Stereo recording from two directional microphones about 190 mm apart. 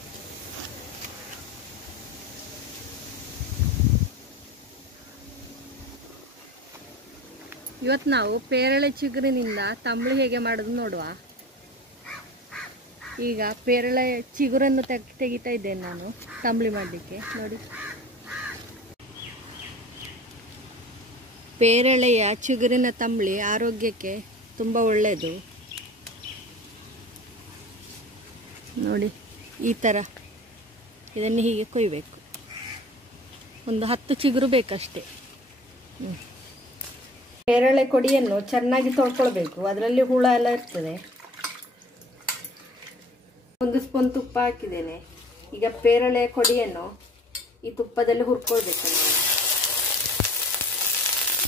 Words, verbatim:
ಇವತ್ತು ನಾವು ಪೇರಳೆ ಚಿಗುರಿನಿಂದ ತಂಬಳಿ ಹೇಗೆ ಮಾಡೋದು ನೋಡುವ. ಈಗ ಪೇರಳೆ ಚಿಗುರನ್ನು ತೆಗಿ ತೆಗಿತಾ ಇದ್ದೇನೆ ನಾನು ತಂಬಳಿ ಮಾಡಲಿಕ್ಕೆ. ನೋಡಿ, ಪೇರಳೆಯ ಚಿಗುರಿನ ತಂಬಳಿ ಆರೋಗ್ಯಕ್ಕೆ ತುಂಬ ಒಳ್ಳೆಯದು. ನೋಡಿ, ಈ ಥರ ಇದನ್ನು ಹೀಗೆ ಕೊಯ್ಬೇಕು. ಒಂದು ಹತ್ತು ಚಿಗುರು ಬೇಕಷ್ಟೇ. ಹ್ಞೂ ಪೇರಳೆ ಕೊಡಿಯನ್ನು ಚೆನ್ನಾಗಿ ತೊಳ್ಕೊಳ್ಬೇಕು, ಅದರಲ್ಲಿ ಹುಳ ಎಲ್ಲ ಇರ್ತದೆ. ಒಂದು ಸ್ಪೂನ್ ತುಪ್ಪ ಹಾಕಿದ್ದೇನೆ. ಈಗ ಪೇರಳೆ ಕೊಡಿಯನ್ನು ಈ ತುಪ್ಪದಲ್ಲಿ ಹುರ್ಕೊಳ್ಬೇಕು.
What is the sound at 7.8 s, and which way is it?
Speech, 60° right (ahead or behind).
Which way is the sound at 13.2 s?
50° right (ahead or behind).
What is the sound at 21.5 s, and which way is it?
Speech, 35° right (ahead or behind).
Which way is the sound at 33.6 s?
30° right (ahead or behind).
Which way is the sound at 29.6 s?
40° right (ahead or behind).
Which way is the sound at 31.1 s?
35° right (ahead or behind).